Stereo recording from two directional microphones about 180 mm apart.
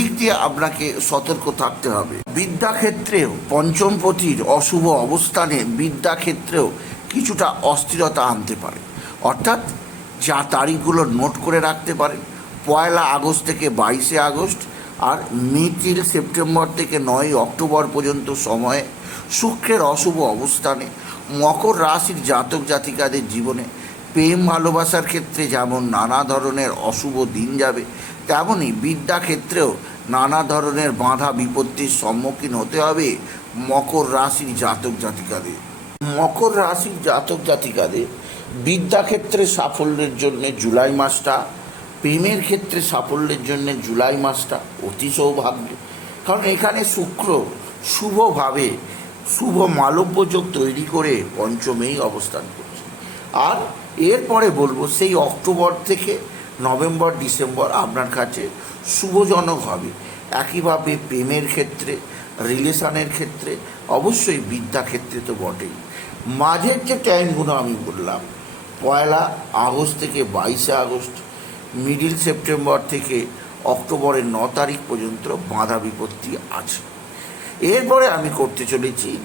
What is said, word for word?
দিক দিয়ে আপনাকে সতর্ক থাকতে হবে। বিদ্যাক্ষেত্রেও পঞ্চমপতির অশুভ অবস্থানে বিদ্যাক্ষেত্রেও কিছুটা অস্থিরতা আনতে পারে, অর্থাৎ যা তারিখগুলো নোট করে রাখতে পারেন, পয়লা আগস্ট থেকে বাইশে আগস্ট আর মিডিল সেপ্টেম্বর থেকে নয়ই অক্টোবর পর্যন্ত সময়ে শুক্রের অশুভ অবস্থানে মকর রাশির জাতক জাতিকাদের জীবনে প্রেম ভালোবাসার ক্ষেত্রে যেমন নানা ধরনের অশুভ দিন যাবে, তেমনই বিদ্যাক্ষেত্রেও নানা ধরনের বাধা বিপত্তির সম্মুখীন হতে হবে মকর রাশির জাতক জাতিকাদের। মকর রাশির জাতক জাতিকাদের বিদ্যাক্ষেত্রে সাফল্যের জন্য জুলাই মাসটা, প্রেমের ক্ষেত্রে সাফল্যের জন্য জুলাই মাসটা অতি সৌভাগ্য, কারণ এখানে শুক্র শুভভাবে শুভ মালব্য যোগ তৈরি করে পঞ্চমেই অবস্থান করছে। আর এরপরে বলবো সেই অক্টোবর থেকে নভেম্বর ডিসেম্বর আপনার কাছে শুভজনক হবে। একইভাবে প্রেমের ক্ষেত্রে, রিলেশনের ক্ষেত্রে, অবশ্যই বিদ্যাক্ষেত্রে তো বটেই। মাঝের যে টাইমগুলো আমি বললাম, পয়লা আগস্ট থেকে বাইশে আগস্ট, মিডিল সেপ্টেম্বর থেকে অক্টোবরের ন তারিখ পর্যন্ত বাধা বিপত্তি আছে। এরপরে আমি করতে চলেছি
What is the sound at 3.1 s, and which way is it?
A man's voice, centre (ahead or behind).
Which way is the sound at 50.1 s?
25° right (ahead or behind).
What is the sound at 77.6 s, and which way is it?
Speech, 15° right (ahead or behind).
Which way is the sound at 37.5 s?
25° right (ahead or behind).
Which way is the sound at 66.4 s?
20° right (ahead or behind).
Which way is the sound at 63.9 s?
5° right (ahead or behind).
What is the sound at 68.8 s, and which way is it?
A man's voice, 25° right (ahead or behind).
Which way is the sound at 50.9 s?
10° right (ahead or behind).